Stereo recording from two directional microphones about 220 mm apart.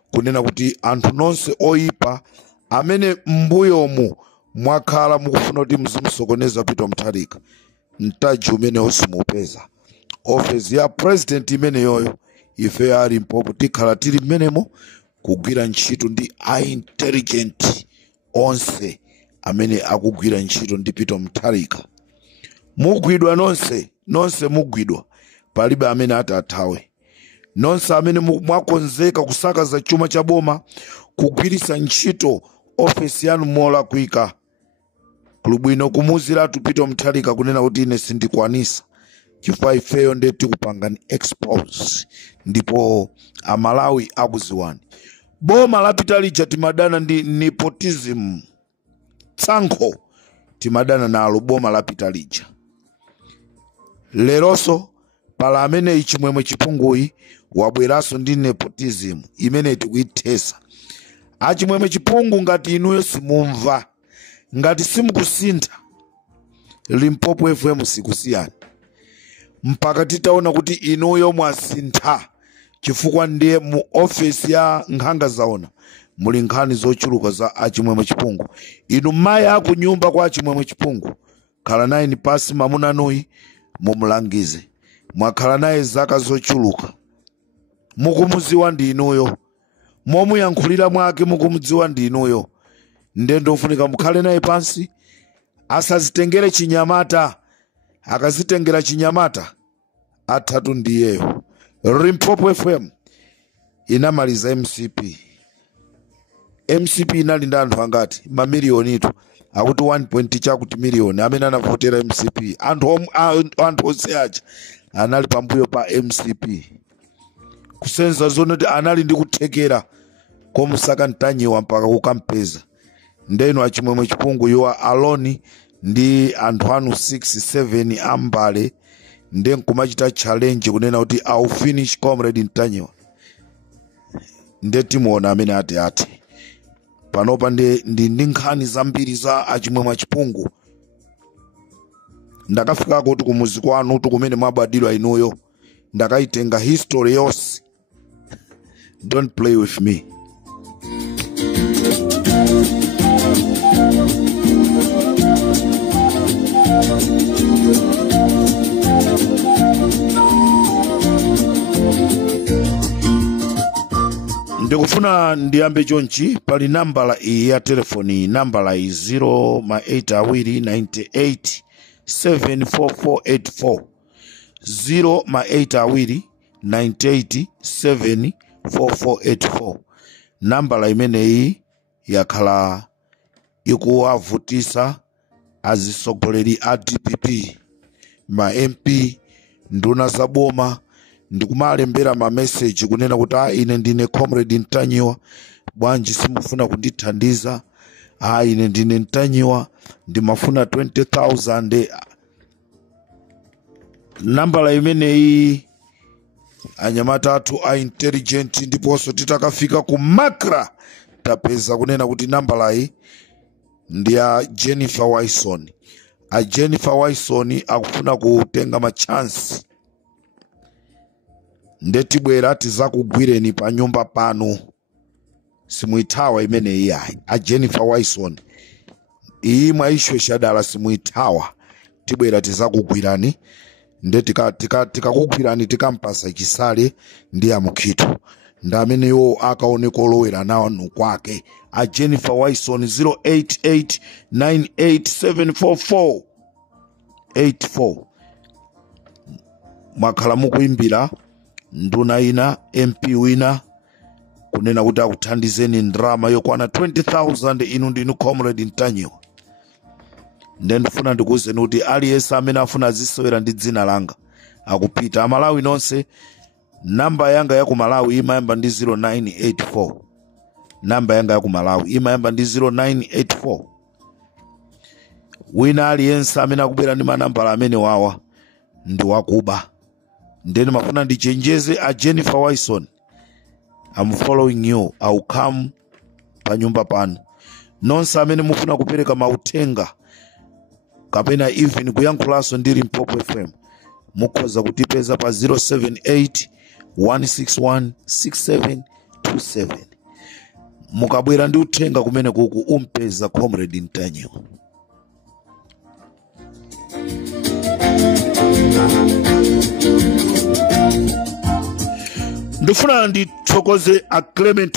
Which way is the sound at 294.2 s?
45° left (ahead or behind).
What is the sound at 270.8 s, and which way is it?
A man's voice, 45° left (ahead or behind).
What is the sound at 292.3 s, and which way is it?
Speech, 45° left (ahead or behind).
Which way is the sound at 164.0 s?
35° right (ahead or behind).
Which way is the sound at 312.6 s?
45° left (ahead or behind).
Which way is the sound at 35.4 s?
45° left (ahead or behind).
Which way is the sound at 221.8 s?
45° left (ahead or behind).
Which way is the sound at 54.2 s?
45° left (ahead or behind).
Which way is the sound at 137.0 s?
50° left (ahead or behind).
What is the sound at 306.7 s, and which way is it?
Music, 50° left (ahead or behind).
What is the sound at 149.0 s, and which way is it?
A man's voice, 45° left (ahead or behind).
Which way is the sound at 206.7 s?
50° left (ahead or behind).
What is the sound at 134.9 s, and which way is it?
A man's voice, 45° left (ahead or behind).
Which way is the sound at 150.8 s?
50° left (ahead or behind).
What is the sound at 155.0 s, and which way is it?
Music, 60° left (ahead or behind).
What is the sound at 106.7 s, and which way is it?
Speech, 50° left (ahead or behind).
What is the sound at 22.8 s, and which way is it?
A man's voice, 45° left (ahead or behind).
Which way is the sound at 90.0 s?
50° left (ahead or behind).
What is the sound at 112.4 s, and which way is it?
Speech, 45° left (ahead or behind).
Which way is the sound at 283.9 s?
45° left (ahead or behind).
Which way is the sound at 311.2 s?
20° left (ahead or behind).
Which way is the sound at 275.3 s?
45° left (ahead or behind).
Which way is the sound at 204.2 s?
45° left (ahead or behind).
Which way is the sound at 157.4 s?
55° left (ahead or behind).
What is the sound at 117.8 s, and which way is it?
Speech, 45° left (ahead or behind).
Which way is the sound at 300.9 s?
45° left (ahead or behind).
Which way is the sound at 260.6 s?
45° left (ahead or behind).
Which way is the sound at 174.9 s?
45° left (ahead or behind).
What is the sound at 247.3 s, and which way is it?
Speech, 45° left (ahead or behind).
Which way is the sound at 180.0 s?
45° left (ahead or behind).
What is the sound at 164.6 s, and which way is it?
Speech, 45° left (ahead or behind).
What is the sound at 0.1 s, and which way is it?
Speech, 45° left (ahead or behind).